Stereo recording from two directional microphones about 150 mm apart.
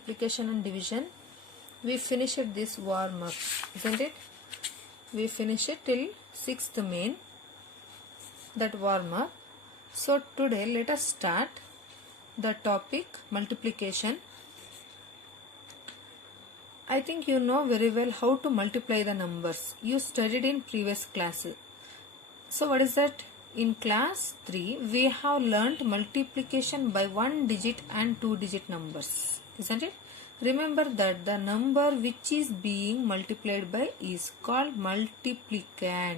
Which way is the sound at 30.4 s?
15° right (ahead or behind).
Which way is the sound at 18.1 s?
15° right (ahead or behind).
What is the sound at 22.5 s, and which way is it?
Speech, 15° right (ahead or behind).